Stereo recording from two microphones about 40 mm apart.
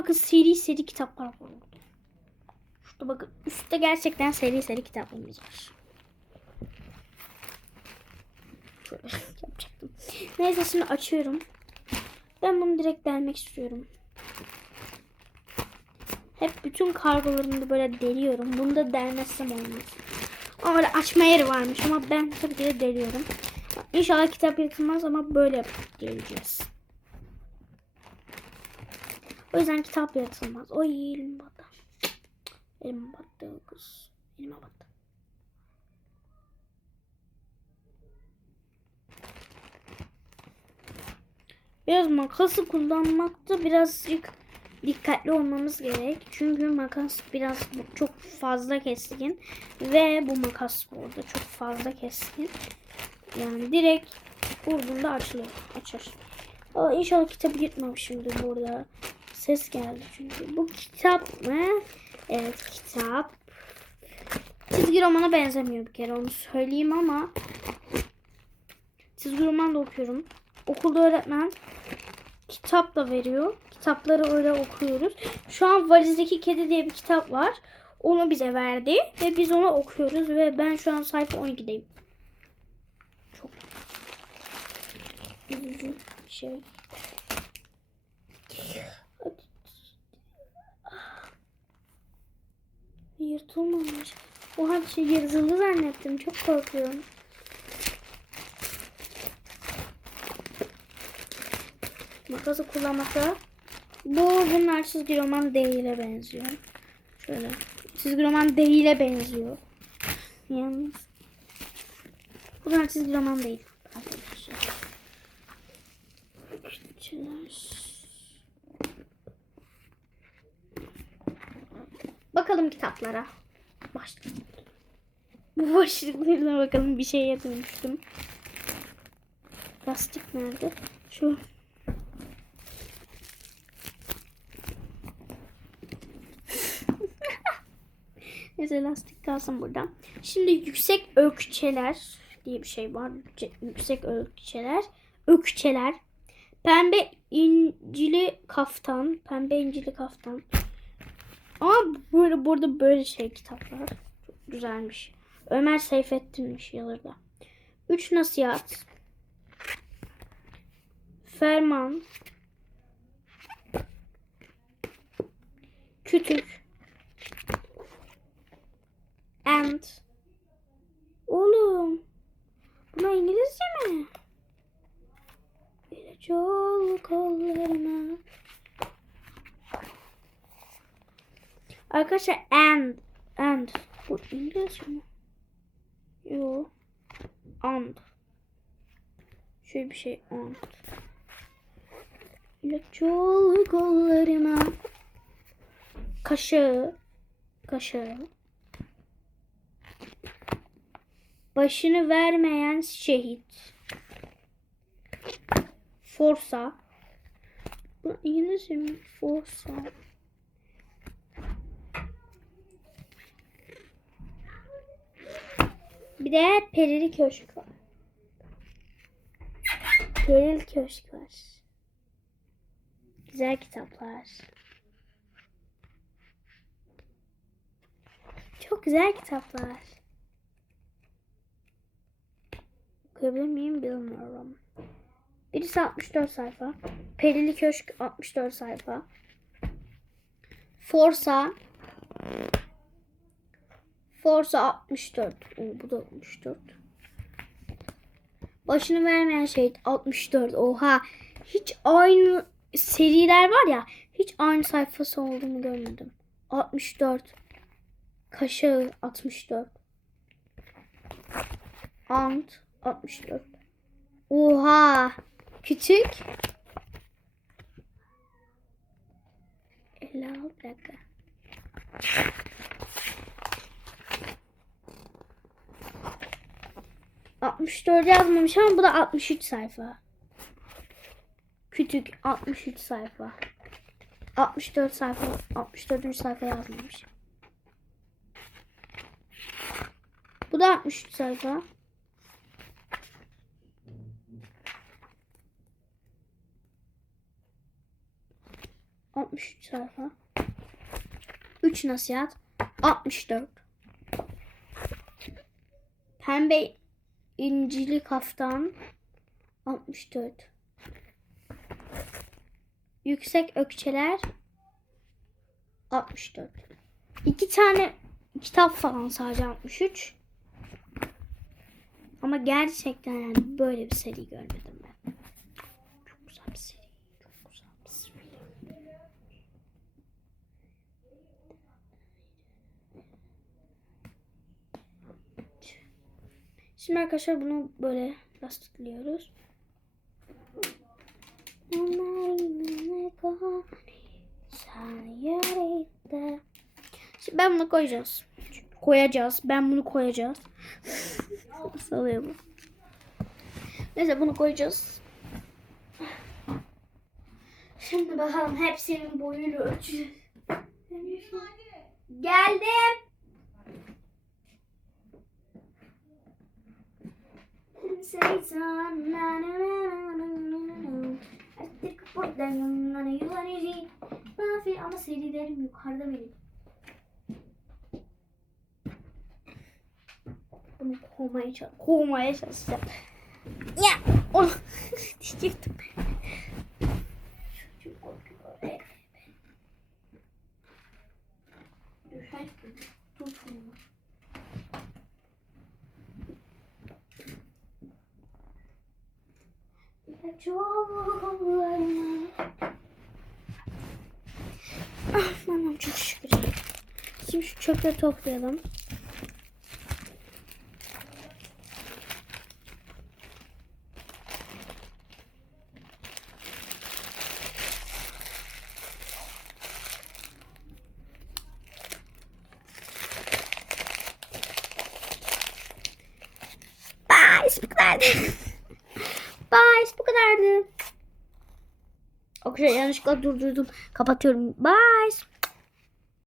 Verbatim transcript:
Bakın seri seri kitaplar var. Şurada bakın üstte gerçekten seri seri kitaplarımız var. Şöyle yapacaktım. Neyse şimdi açıyorum. Ben bunu direkt delmek istiyorum. Hep bütün kargolarını böyle deliyorum. Bunu da delmezsem olmaz. Ama öyle açma yeri varmış ama ben tabii ki de deliyorum. İnşallah kitap yırtılmaz ama böyle yapıp deleceğiz. O yüzden kitap yırtılmaz. Oy elim battı. Elim battı kız. Elime battı. Biraz makası kullanmakta birazcık dikkatli olmamız gerek. Çünkü makas biraz çok fazla keskin. Ve bu makas burada çok fazla keskin. Yani direkt vurduğunda açılıyor. Açar. Ama inşallah kitabı yırtmamışımdır burada. Ses geldi çünkü. Bu kitap mı? Evet kitap. Çizgi romana benzemiyor bir kere onu söyleyeyim ama çizgi roman da okuyorum. Okulda öğretmen kitap da veriyor. Kitapları öyle okuyoruz. Şu an Valizdeki Kedi diye bir kitap var. Onu bize verdi ve biz onu okuyoruz ve ben şu an sayfa on ikideyim. Çok üzücü bir şey. Yırtılmamış. Oha bir şey yırtıldı zannettim. Çok korkuyorum. Makası kullanmakta. Bu bunlar çizgi roman değile benziyor. Şöyle. Çizgi roman değile benziyor. Yalnız. Bunlar çizgi roman değil. Arkadaşlar. Bakalım kitaplara. Başlık. Bu başlıklarına bakalım bir şeye dönüştüm. Lastik nerede? Şu. Neyse lastik kalsın burada. Şimdi yüksek ökçeler diye bir şey var. Yüksek ökçeler. Ökçeler. Pembe incili kaftan. Pembe incili kaftan. Ama böyle burada böyle şey kitaplar. Çok güzelmiş. Ömer Seyfettin'miş yazarda. Üç nasihat. Ferman. Kütük. And. Oğlum. Buna İngilizce mi? Böyle çol kollarına. Arkadaşlar and. And. Bu İngilizce mi? Yo. And. Şöyle bir şey. And. Böyle çol kollarına. Kaşığı. Kaşığı. Başını vermeyen şehit. Forsa. Bu İngilizce mi? Forsa. Bir de Perili Köşk var. Perili Köşk var. Güzel kitaplar. Çok güzel kitaplar. Okuyabilir miyim bilmiyorum. Birisi altmış dört sayfa. Perili Köşk altmış dört sayfa. Forza Forza altmış dört. Oo, bu da altmış dört. Başını vermeyen şey altmış dört. Oha. Hiç aynı seriler var ya. Hiç aynı sayfası olduğunu görmedim. altmış dört. Kaşağı altmış dört. Ant altmış dört. Oha. Küçük. Ela bir dakika. altmış dört yazmamış ama bu da altmış üç sayfa. Küçük altmış üç sayfa. altmış dört sayfa. altmış dördüncü sayfa yazmamış. Bu da altmış üç sayfa. altmış üç sayfa. üç nasihat. altmış dört. Pembe incili kaftan. altmış dört. Yüksek ökçeler. altmış dört. İki tane kitap falan sadece altmış üç. Ama gerçekten yani böyle bir seri görmedim ben. Çok güzel bir seri. Çok güzel bir seri. Şimdi arkadaşlar bunu böyle lastikliyoruz. Şimdi ben bunu koyacağız. Koyacağız. Ben bunu koyacağız. Nasıl oluyor bu? Neyse bunu koyacağız. Şimdi bakalım hepsinin boyunu ölçeceğiz. Geldim. Artık buradan yuvarlayacağım. Mafi ama serilerim yukarıda benim. Bunu kovmaya çalışacağım. Kovmaya çalışacağım. Ya! Oh! Diyecektim. Çok korkuyorum. Düşersin. Tut şunu. Aman çok şükür. Şimdi şu çöpleri toplayalım. Bye, bu kadardı. Bye, bu kadardı. Okey, yanlışlıkla durdurdum. Kapatıyorum. Bye.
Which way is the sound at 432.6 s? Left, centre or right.
Centre.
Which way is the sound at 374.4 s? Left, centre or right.
Centre.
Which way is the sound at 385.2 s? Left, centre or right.
Centre.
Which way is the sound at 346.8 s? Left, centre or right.
Left.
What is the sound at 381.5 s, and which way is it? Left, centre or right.
A woman's voice, left.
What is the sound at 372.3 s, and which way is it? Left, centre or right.
A woman's voice, centre.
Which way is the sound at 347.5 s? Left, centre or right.
Centre.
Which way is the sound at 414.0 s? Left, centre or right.
Centre.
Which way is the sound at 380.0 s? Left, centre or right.
Centre.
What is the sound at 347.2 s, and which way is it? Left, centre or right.
A child's voice, centre.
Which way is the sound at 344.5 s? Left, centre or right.
Centre.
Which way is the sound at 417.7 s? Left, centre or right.
Centre.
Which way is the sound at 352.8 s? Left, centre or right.
Centre.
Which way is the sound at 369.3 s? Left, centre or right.
Centre.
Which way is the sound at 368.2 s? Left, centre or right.
Centre.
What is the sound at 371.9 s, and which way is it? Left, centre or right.
Bathtub, centre.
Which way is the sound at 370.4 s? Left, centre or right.
Centre.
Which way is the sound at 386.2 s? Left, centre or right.
Centre.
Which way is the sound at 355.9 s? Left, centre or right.
Centre.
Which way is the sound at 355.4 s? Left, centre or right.
Centre.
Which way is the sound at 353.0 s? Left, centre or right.
Centre.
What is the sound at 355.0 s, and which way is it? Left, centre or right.
Vehicle, centre.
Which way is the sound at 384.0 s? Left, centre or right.
Left.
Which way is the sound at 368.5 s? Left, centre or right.
Centre.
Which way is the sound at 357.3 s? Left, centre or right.
Centre.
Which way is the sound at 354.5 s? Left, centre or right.
Centre.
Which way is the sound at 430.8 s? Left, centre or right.
Right.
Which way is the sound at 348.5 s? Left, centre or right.
Centre.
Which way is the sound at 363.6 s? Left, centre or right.
Centre.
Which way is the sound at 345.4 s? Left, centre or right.
Centre.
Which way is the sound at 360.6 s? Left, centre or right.
Centre.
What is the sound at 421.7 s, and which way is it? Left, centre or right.
Crumpling, centre.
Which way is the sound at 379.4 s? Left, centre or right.
Centre.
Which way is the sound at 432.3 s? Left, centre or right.
Right.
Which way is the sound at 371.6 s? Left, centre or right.
Centre.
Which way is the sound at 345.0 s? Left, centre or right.
Centre.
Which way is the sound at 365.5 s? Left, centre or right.
Centre.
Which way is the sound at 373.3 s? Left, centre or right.
Centre.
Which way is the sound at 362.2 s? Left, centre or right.
Centre.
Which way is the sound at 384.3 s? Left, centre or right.
Centre.